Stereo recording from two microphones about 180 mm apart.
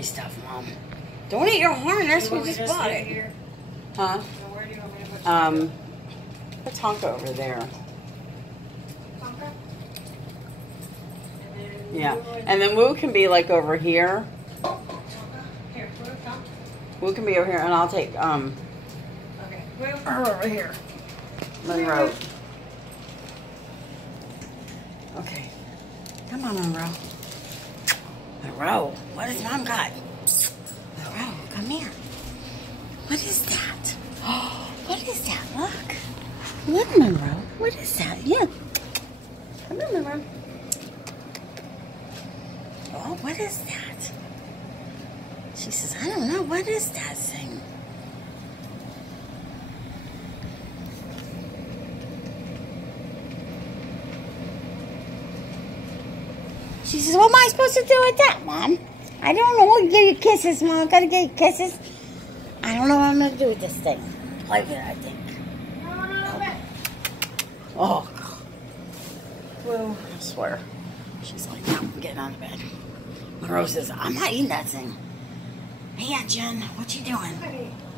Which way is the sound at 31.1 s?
10° left (ahead or behind).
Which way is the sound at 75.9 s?
5° right (ahead or behind).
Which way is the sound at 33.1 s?
25° left (ahead or behind).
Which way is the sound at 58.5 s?
5° left (ahead or behind).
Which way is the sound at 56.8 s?
10° left (ahead or behind).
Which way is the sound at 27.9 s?
15° left (ahead or behind).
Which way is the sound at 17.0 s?
Centre (ahead or behind).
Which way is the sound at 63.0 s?
20° right (ahead or behind).